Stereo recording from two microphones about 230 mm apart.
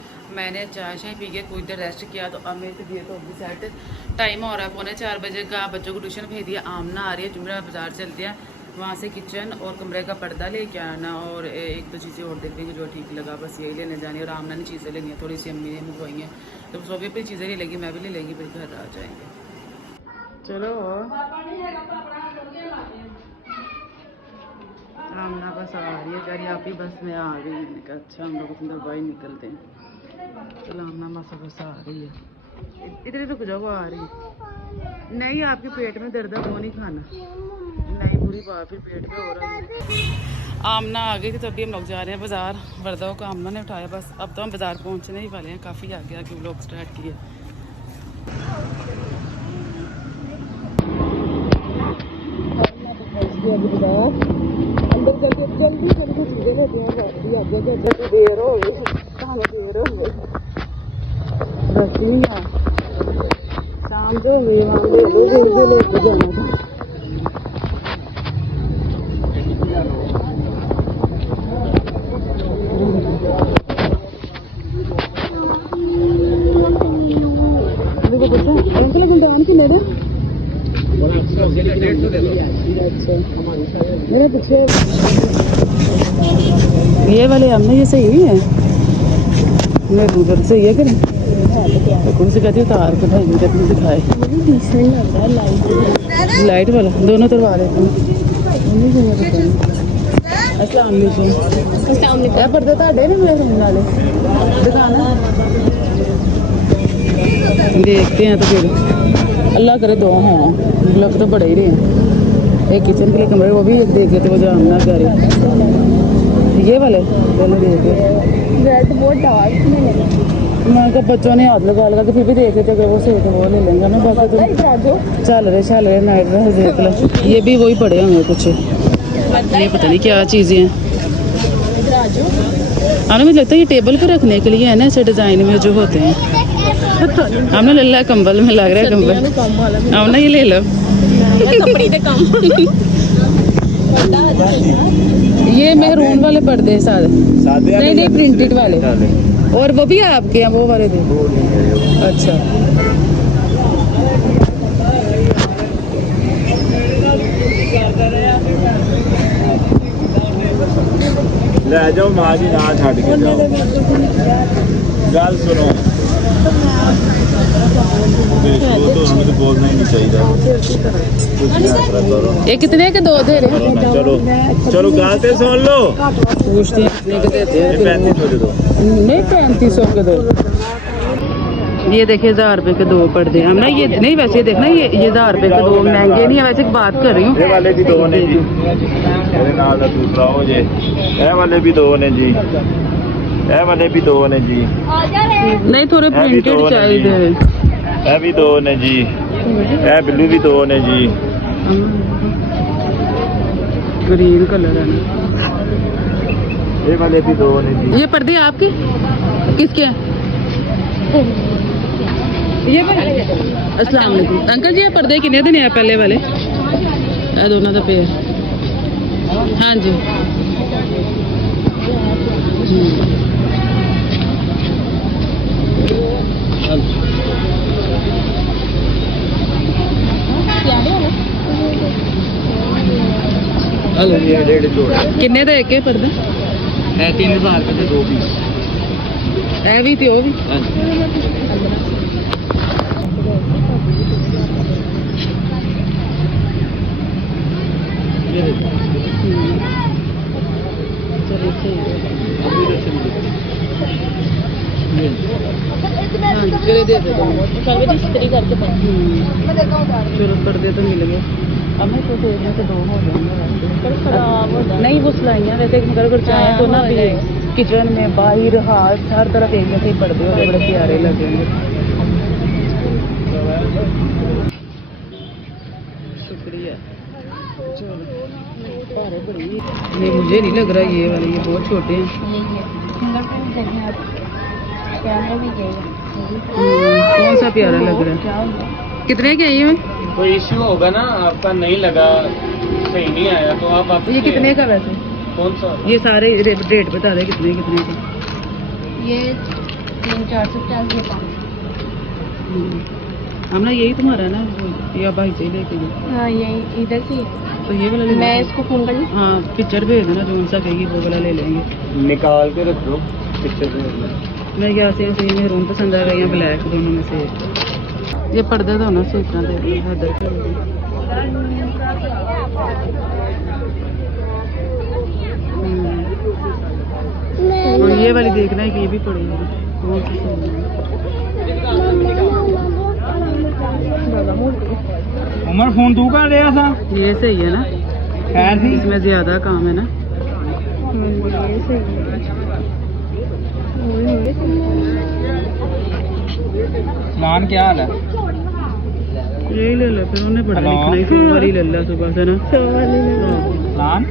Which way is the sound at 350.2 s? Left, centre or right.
Left.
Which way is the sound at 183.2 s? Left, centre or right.
Left.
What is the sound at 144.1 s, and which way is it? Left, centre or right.
Vehicle, left.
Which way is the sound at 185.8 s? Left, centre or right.
Centre.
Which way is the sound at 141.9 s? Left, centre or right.
Left.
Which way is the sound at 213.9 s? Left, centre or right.
Left.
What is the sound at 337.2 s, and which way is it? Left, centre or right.
Speech, centre.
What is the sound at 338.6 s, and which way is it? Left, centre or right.
Speech, left.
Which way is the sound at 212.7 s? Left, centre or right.
Left.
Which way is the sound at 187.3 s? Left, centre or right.
Left.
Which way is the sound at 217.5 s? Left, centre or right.
Left.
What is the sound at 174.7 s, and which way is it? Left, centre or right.
Speech, centre.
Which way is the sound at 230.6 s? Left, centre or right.
Centre.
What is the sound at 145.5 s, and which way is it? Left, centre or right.
Speech, left.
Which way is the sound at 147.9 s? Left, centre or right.
Centre.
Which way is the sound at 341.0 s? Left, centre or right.
Left.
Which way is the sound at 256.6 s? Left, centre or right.
Centre.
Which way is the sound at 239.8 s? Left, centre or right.
Left.